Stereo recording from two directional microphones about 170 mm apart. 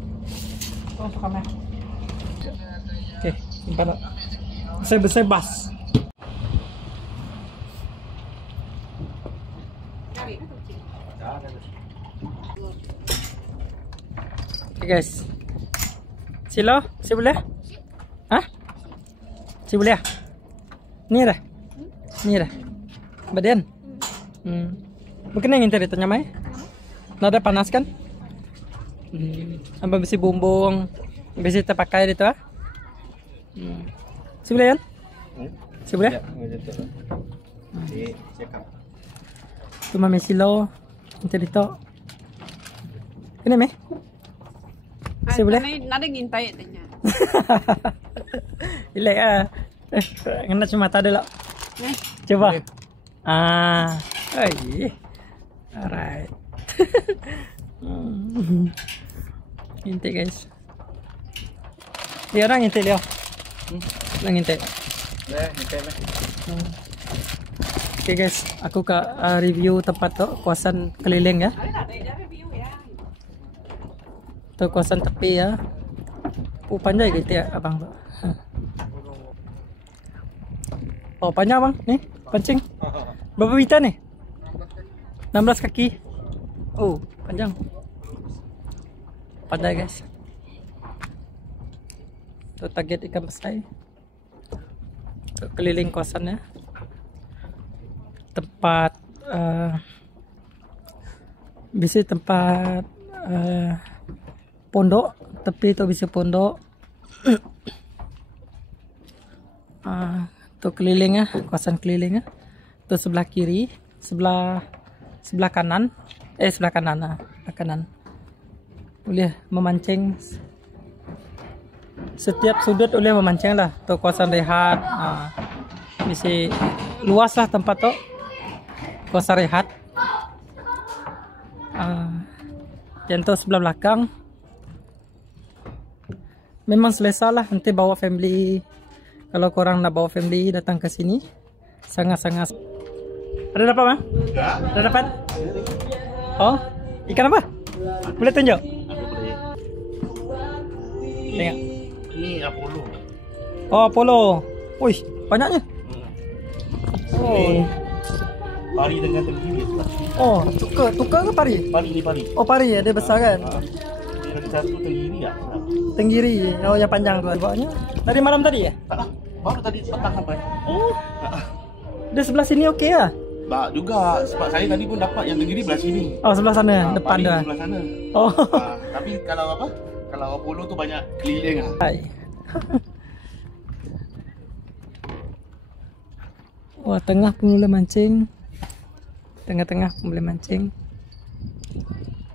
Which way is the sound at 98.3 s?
5° left (ahead or behind).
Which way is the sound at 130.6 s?
65° left (ahead or behind).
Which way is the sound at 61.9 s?
5° left (ahead or behind).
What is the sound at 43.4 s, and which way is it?
Speech, 20° left (ahead or behind).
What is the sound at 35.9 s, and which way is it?
Speech, 10° left (ahead or behind).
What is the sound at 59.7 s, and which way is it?
A woman's voice, 10° left (ahead or behind).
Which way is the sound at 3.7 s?
50° right (ahead or behind).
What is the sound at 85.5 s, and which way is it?
Speech, 10° left (ahead or behind).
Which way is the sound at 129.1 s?
Centre (ahead or behind).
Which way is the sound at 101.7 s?
15° left (ahead or behind).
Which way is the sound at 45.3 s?
15° left (ahead or behind).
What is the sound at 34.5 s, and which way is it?
Speech, 10° left (ahead or behind).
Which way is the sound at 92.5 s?
10° left (ahead or behind).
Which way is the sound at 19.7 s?
10° left (ahead or behind).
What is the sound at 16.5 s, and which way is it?
Speech, 10° left (ahead or behind).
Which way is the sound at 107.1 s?
5° left (ahead or behind).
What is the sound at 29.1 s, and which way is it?
Speech, 5° left (ahead or behind).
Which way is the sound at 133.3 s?
10° left (ahead or behind).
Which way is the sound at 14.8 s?
5° left (ahead or behind).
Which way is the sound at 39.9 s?
15° left (ahead or behind).